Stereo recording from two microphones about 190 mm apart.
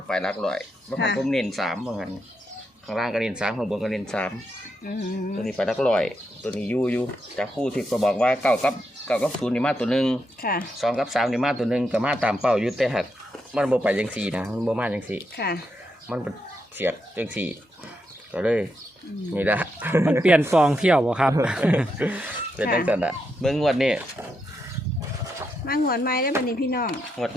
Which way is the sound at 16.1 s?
5° right (ahead or behind).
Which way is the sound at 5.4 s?
Centre (ahead or behind).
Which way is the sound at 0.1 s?
5° left (ahead or behind).